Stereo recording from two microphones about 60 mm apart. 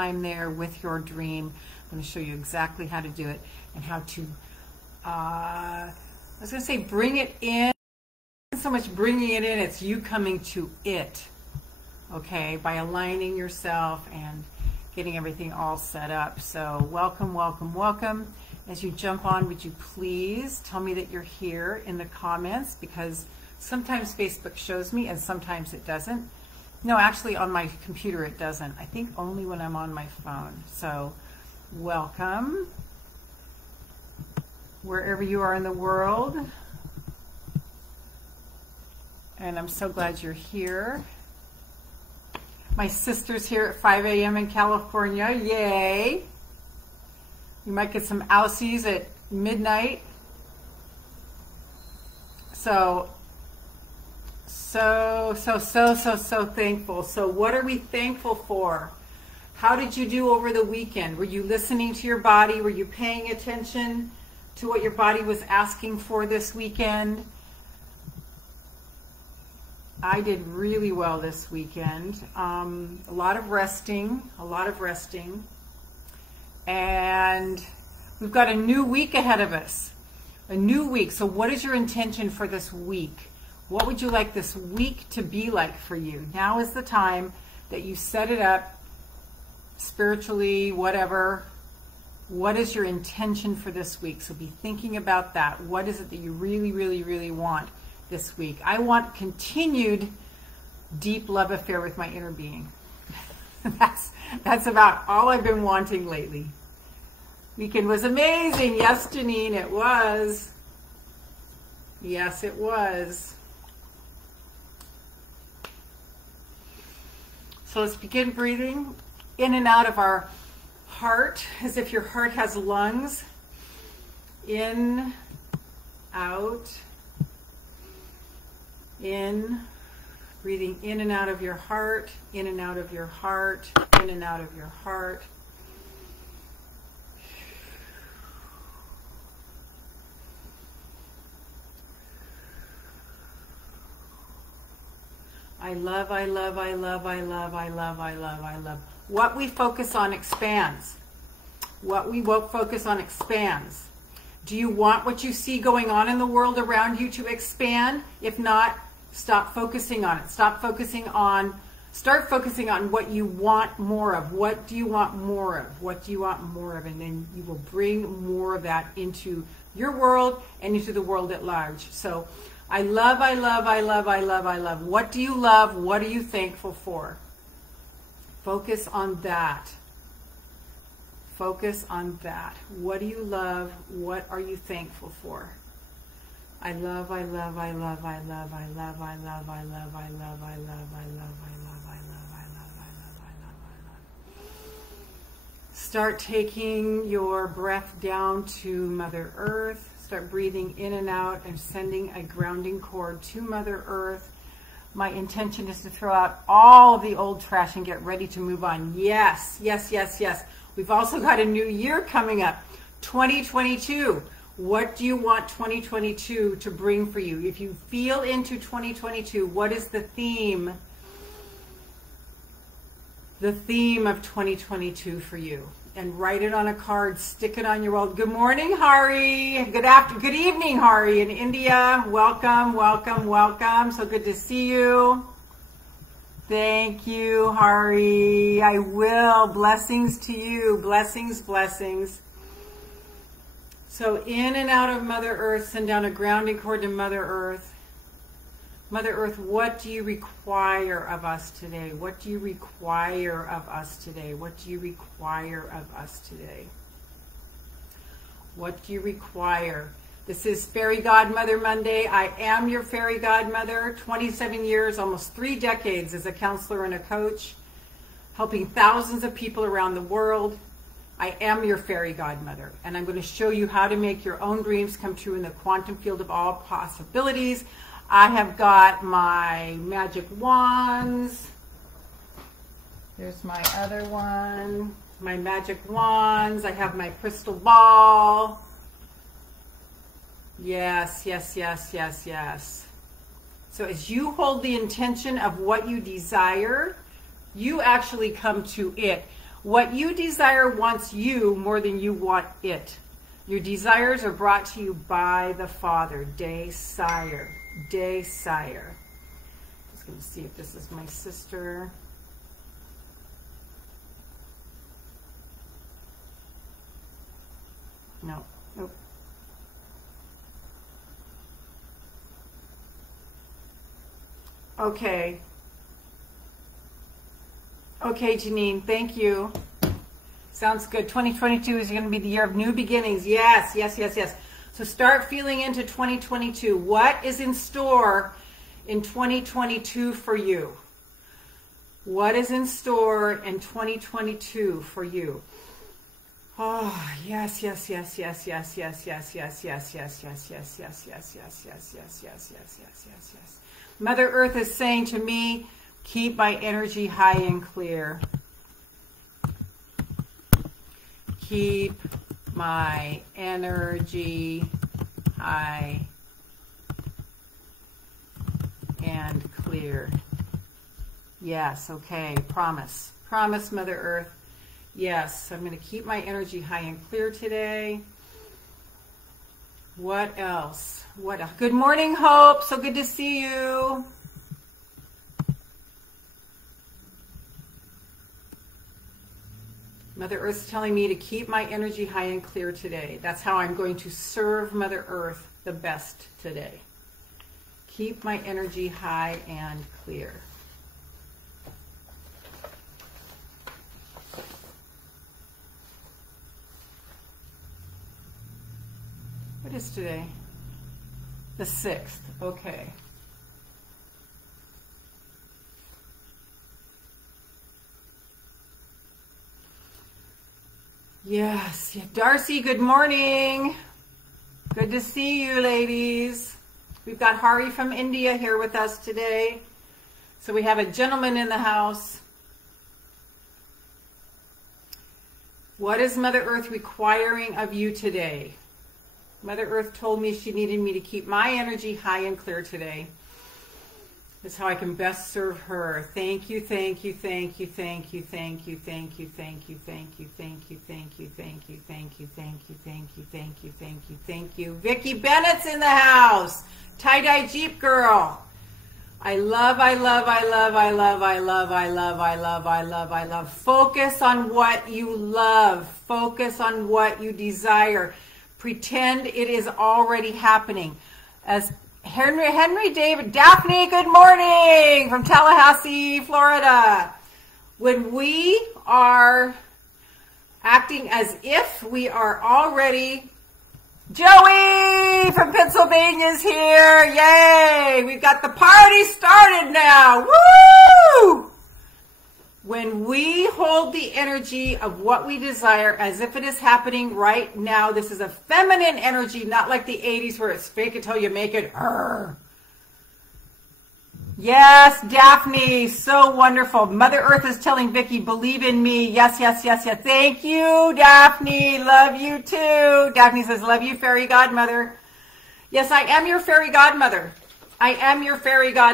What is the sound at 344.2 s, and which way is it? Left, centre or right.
A woman's voice, centre.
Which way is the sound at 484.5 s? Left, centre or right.
Right.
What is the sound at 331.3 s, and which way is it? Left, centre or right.
A woman's voice, right.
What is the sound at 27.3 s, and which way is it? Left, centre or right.
A woman's voice, centre.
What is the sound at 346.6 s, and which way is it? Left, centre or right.
A woman's voice, centre.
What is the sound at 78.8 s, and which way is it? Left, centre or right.
A woman's voice, right.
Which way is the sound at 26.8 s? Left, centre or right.
Right.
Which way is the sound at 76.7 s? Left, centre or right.
Centre.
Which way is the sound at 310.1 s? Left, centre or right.
Left.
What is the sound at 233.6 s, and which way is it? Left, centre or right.
Speech, right.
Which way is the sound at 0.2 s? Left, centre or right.
Centre.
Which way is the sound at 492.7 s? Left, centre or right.
Centre.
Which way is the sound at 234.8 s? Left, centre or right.
Right.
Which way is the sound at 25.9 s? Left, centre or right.
Centre.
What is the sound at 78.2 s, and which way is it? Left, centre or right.
A woman's voice, centre.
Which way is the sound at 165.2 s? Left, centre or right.
Centre.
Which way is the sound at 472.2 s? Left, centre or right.
Centre.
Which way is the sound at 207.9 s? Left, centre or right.
Right.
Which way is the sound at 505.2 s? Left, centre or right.
Right.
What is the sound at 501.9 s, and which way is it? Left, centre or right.
Speech, right.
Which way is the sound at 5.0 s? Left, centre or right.
Centre.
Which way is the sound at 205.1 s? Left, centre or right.
Right.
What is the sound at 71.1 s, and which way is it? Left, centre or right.
A woman's voice, right.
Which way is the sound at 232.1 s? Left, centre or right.
Centre.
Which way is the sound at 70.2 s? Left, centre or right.
Right.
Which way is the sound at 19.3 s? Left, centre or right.
Right.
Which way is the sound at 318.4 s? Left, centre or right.
Right.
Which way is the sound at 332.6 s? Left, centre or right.
Centre.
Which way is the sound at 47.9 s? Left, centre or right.
Centre.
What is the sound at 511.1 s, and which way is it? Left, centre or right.
A woman's voice, centre.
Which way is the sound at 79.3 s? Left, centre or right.
Centre.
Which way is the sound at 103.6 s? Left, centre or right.
Centre.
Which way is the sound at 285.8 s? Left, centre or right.
Centre.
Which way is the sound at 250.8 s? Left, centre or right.
Right.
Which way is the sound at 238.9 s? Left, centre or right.
Right.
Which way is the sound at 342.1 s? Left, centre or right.
Centre.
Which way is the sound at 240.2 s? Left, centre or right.
Right.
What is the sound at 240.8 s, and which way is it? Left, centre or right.
Speech, centre.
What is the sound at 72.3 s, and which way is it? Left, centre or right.
A woman's voice, right.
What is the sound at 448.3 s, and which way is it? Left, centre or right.
A woman's voice, centre.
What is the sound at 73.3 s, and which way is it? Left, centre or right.
Speech, centre.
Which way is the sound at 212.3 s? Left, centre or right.
Centre.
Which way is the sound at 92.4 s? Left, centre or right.
Centre.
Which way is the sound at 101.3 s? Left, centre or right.
Centre.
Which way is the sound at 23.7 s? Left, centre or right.
Centre.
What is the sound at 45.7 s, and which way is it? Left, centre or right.
A woman's voice, centre.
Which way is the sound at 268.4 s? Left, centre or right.
Centre.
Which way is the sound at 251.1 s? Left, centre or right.
Centre.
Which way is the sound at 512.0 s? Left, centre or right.
Right.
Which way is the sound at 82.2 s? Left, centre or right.
Right.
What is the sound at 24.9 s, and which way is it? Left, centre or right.
A woman's voice, centre.